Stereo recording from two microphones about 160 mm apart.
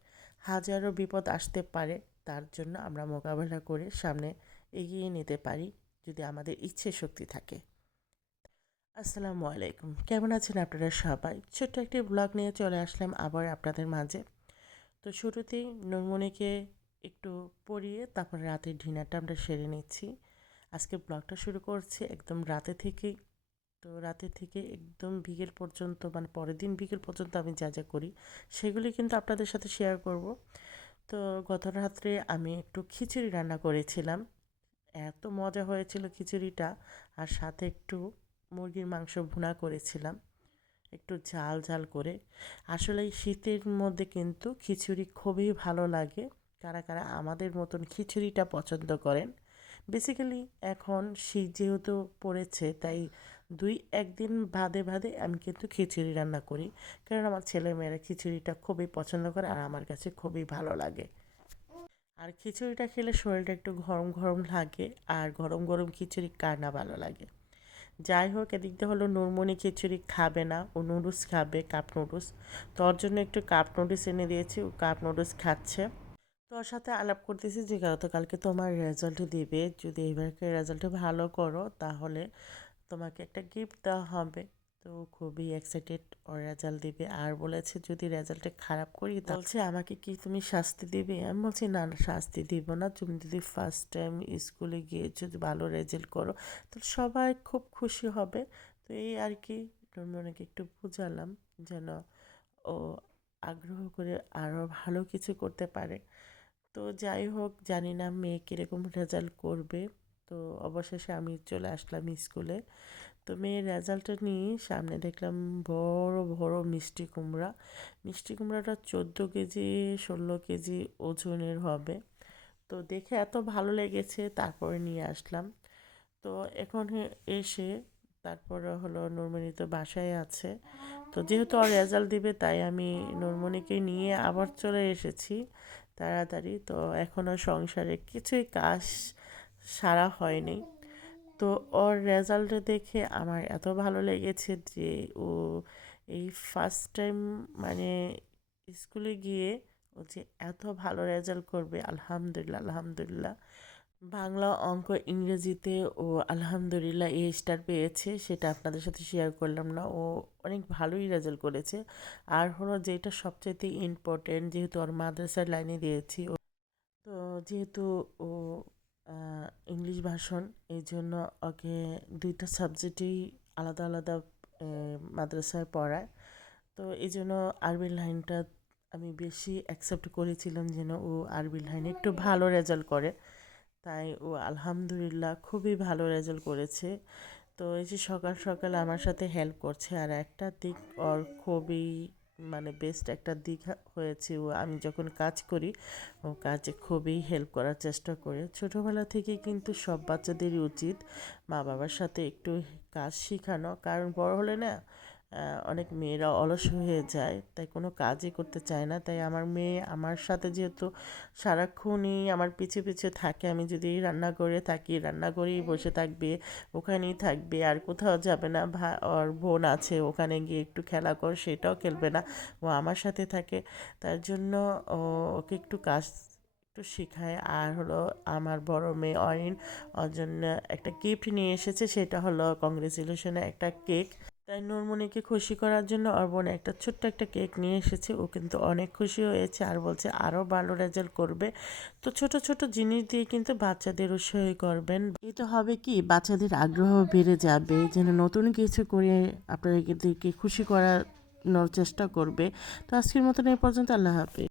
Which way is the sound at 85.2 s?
30° left (ahead or behind).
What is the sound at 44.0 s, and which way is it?
Speech, 30° left (ahead or behind).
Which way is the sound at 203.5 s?
20° left (ahead or behind).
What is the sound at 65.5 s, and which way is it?
A woman's voice, 25° left (ahead or behind).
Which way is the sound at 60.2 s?
15° left (ahead or behind).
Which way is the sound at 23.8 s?
30° left (ahead or behind).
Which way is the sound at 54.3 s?
20° left (ahead or behind).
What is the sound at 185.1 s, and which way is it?
Speech, 30° left (ahead or behind).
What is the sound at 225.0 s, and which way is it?
Speech, 15° left (ahead or behind).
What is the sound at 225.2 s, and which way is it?
A woman's voice, 30° left (ahead or behind).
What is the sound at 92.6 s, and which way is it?
Speech, 25° left (ahead or behind).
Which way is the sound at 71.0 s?
35° left (ahead or behind).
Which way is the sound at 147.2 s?
15° left (ahead or behind).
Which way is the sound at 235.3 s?
30° left (ahead or behind).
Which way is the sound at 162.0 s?
30° left (ahead or behind).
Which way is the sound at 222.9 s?
35° left (ahead or behind).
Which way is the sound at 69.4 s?
35° left (ahead or behind).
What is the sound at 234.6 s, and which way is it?
Speech, 15° left (ahead or behind).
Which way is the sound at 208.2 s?
30° left (ahead or behind).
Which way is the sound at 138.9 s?
30° left (ahead or behind).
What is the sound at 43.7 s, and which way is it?
Speech, 20° left (ahead or behind).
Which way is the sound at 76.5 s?
20° left (ahead or behind).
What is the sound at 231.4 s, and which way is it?
A woman's voice, 30° left (ahead or behind).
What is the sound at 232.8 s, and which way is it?
Speech, 35° left (ahead or behind).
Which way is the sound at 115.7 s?
35° left (ahead or behind).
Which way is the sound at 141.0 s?
20° left (ahead or behind).